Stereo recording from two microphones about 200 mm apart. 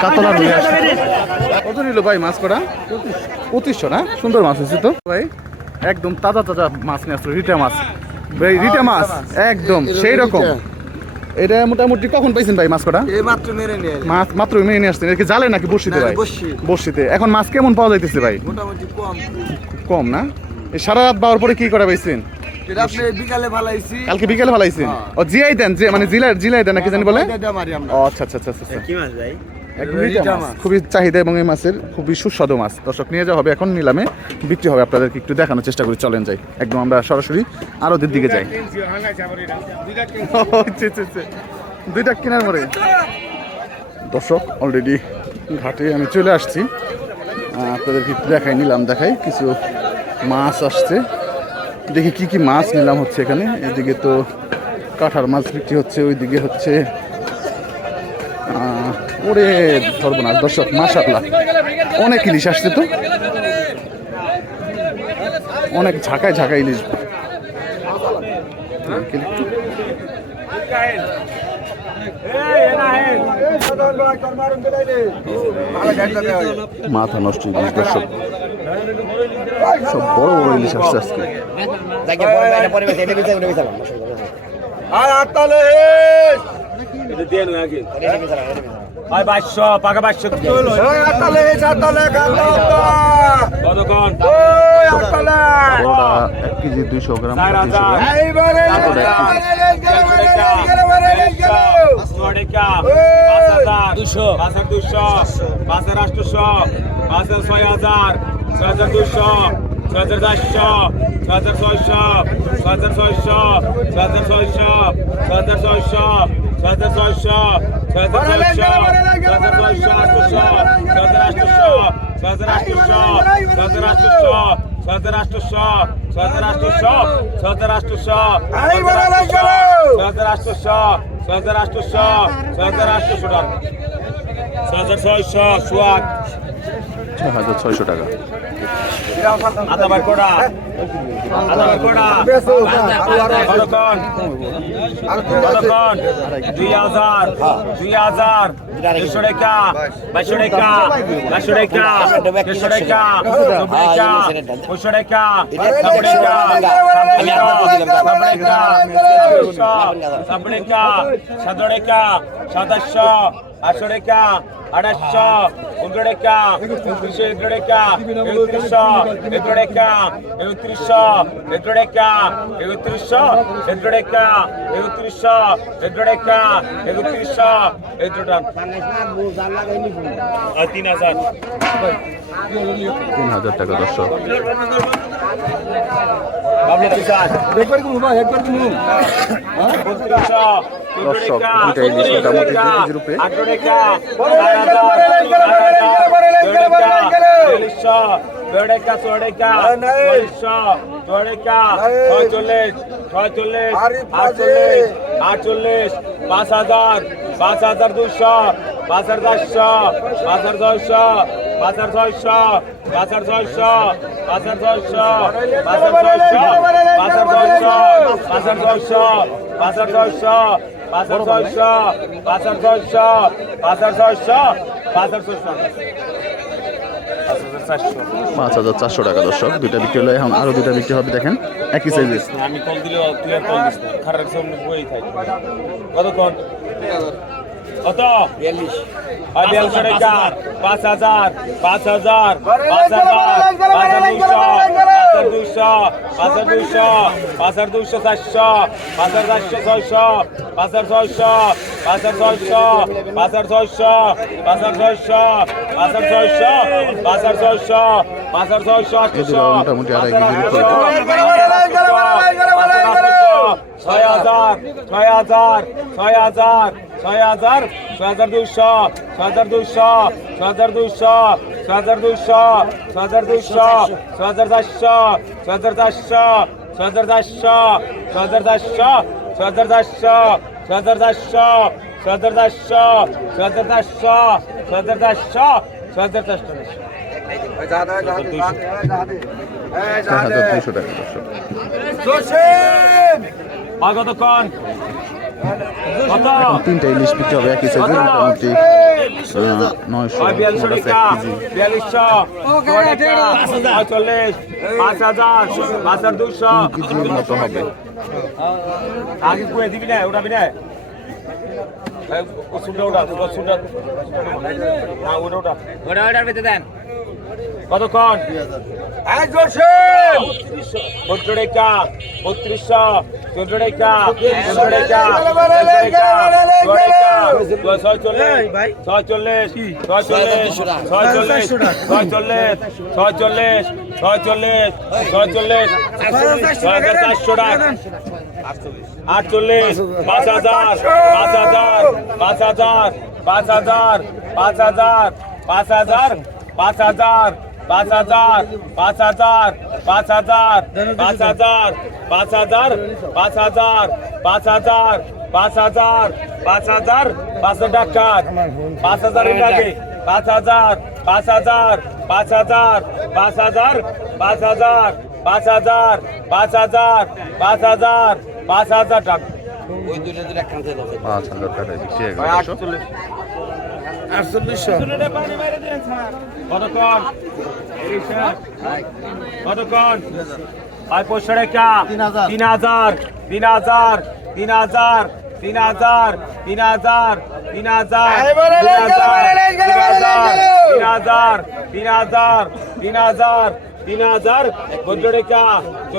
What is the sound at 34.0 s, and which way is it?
Speech, 20° right (ahead or behind).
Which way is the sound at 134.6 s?
30° left (ahead or behind).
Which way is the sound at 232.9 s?
30° left (ahead or behind).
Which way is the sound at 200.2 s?
25° left (ahead or behind).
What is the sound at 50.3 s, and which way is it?
Speech, 5° right (ahead or behind).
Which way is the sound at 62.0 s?
5° left (ahead or behind).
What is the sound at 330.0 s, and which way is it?
A man's voice, 30° right (ahead or behind).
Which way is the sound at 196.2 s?
10° right (ahead or behind).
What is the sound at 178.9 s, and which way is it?
Speech, 45° right (ahead or behind).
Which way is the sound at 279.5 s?
20° left (ahead or behind).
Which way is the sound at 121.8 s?
30° left (ahead or behind).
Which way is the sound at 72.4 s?
20° right (ahead or behind).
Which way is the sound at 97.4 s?
25° left (ahead or behind).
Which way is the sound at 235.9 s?
30° left (ahead or behind).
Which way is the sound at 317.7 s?
25° left (ahead or behind).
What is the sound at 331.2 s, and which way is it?
Speech, 30° left (ahead or behind).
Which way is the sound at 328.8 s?
25° left (ahead or behind).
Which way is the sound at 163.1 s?
25° left (ahead or behind).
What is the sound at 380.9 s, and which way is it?
Speech, 10° right (ahead or behind).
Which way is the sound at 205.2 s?
25° left (ahead or behind).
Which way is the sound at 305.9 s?
20° left (ahead or behind).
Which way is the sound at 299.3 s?
25° left (ahead or behind).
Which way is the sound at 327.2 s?
30° left (ahead or behind).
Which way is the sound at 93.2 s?
Centre (ahead or behind).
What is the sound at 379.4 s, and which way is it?
A man's voice, 40° left (ahead or behind).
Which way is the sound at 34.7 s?
5° right (ahead or behind).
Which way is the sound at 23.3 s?
10° left (ahead or behind).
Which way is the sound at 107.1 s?
30° left (ahead or behind).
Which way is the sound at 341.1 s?
35° left (ahead or behind).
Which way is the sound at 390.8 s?
10° left (ahead or behind).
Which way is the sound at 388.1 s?
5° right (ahead or behind).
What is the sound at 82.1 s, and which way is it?
A man's voice, 35° right (ahead or behind).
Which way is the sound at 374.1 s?
60° right (ahead or behind).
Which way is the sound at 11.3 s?
15° right (ahead or behind).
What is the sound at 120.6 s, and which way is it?
Vehicle, 30° left (ahead or behind).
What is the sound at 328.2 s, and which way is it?
Speech, 50° left (ahead or behind).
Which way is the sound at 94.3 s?
10° right (ahead or behind).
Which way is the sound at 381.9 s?
25° left (ahead or behind).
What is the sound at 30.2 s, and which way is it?
A man's voice, 10° left (ahead or behind).